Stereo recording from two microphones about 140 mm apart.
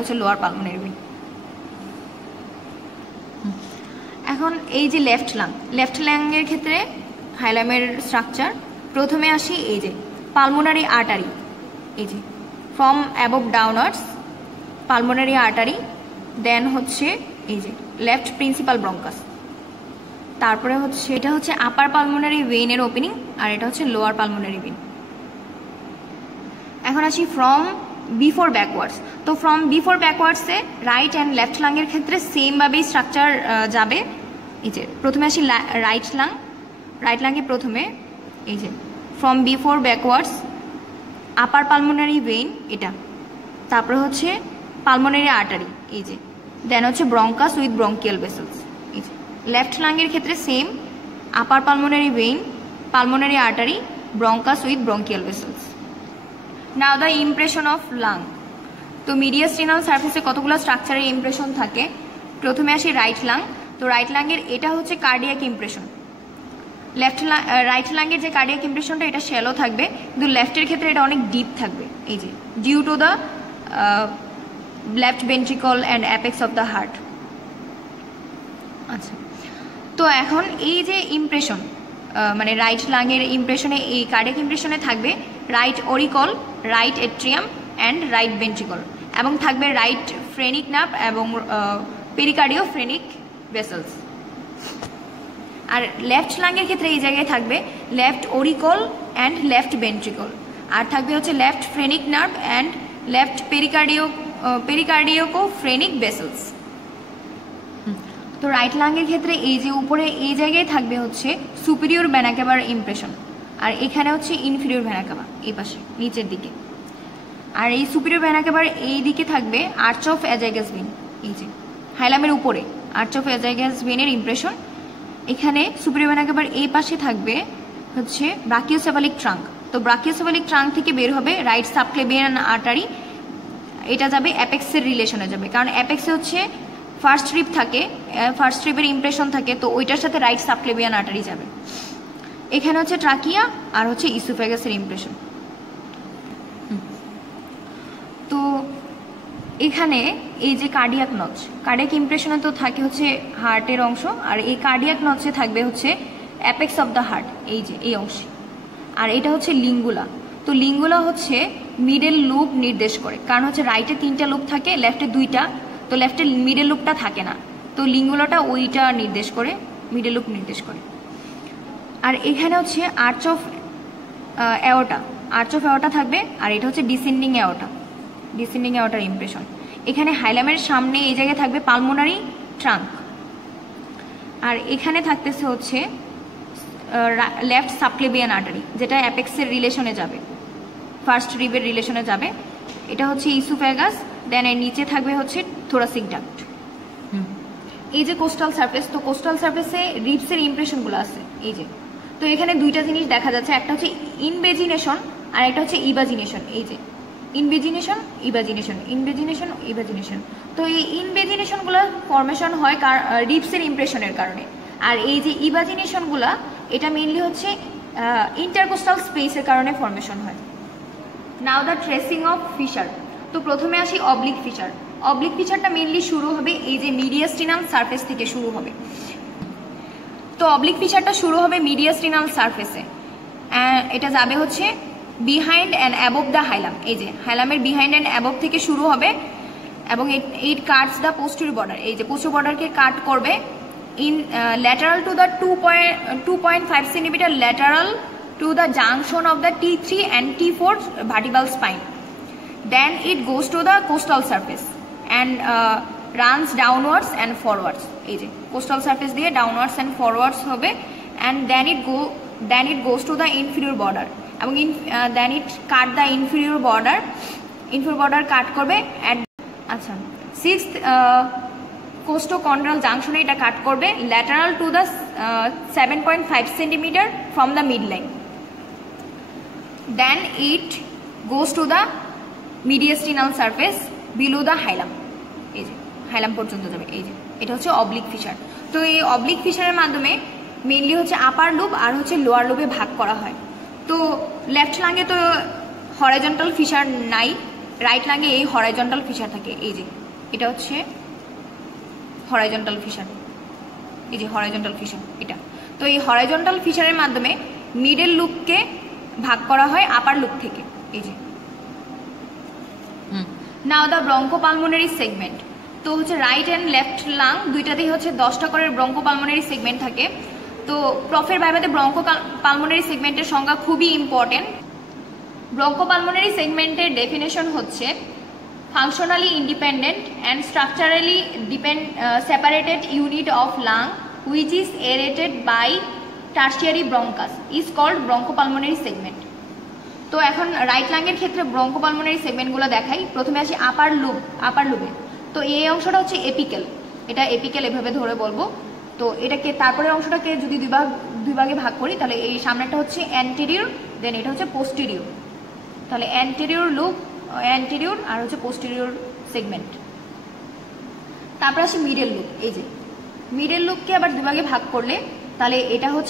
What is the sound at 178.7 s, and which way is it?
A woman's voice, centre (ahead or behind).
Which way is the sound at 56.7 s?
10° left (ahead or behind).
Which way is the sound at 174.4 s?
Centre (ahead or behind).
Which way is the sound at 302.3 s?
5° right (ahead or behind).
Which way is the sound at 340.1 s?
Centre (ahead or behind).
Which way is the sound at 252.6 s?
5° left (ahead or behind).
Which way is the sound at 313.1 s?
Centre (ahead or behind).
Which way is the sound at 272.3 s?
Centre (ahead or behind).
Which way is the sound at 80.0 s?
Centre (ahead or behind).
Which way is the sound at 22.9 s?
Centre (ahead or behind).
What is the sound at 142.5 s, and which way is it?
A woman's voice, centre (ahead or behind).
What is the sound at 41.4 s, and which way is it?
A woman's voice, centre (ahead or behind).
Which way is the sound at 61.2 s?
20° left (ahead or behind).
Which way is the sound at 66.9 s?
10° left (ahead or behind).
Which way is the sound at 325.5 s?
5° right (ahead or behind).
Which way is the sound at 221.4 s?
15° right (ahead or behind).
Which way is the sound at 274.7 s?
5° right (ahead or behind).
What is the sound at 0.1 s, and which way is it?
A woman's voice, 5° right (ahead or behind).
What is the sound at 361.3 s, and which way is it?
A woman's voice, 15° right (ahead or behind).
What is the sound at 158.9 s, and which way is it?
A woman's voice, 10° right (ahead or behind).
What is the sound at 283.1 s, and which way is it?
A woman's voice, 5° right (ahead or behind).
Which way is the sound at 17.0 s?
5° right (ahead or behind).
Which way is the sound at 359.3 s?
15° right (ahead or behind).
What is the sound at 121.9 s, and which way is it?
A woman's voice, 5° left (ahead or behind).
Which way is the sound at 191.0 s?
Centre (ahead or behind).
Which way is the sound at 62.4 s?
5° left (ahead or behind).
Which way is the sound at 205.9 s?
10° right (ahead or behind).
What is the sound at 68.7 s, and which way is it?
A woman's voice, 5° left (ahead or behind).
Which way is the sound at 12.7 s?
Centre (ahead or behind).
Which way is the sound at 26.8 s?
5° left (ahead or behind).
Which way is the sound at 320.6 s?
5° right (ahead or behind).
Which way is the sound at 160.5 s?
10° right (ahead or behind).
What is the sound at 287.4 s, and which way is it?
A woman's voice, 10° right (ahead or behind).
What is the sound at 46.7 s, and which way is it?
A woman's voice, 5° left (ahead or behind).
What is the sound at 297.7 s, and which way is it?
A woman's voice, centre (ahead or behind).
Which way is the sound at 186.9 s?
Centre (ahead or behind).